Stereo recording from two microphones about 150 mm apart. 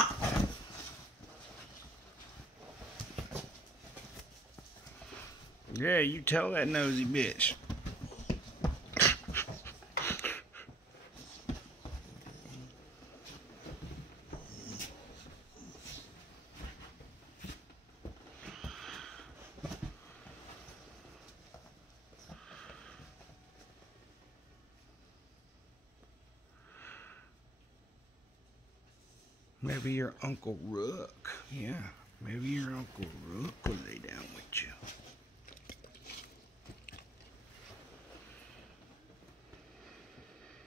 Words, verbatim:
Yeah, you tell that nosy bitch. Maybe your Uncle Rook. Yeah, maybe your Uncle Rook will lay down with you.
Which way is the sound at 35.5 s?
70° left (ahead or behind).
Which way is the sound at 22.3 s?
5° left (ahead or behind).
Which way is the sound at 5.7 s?
15° left (ahead or behind).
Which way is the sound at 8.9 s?
15° left (ahead or behind).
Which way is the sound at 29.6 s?
20° left (ahead or behind).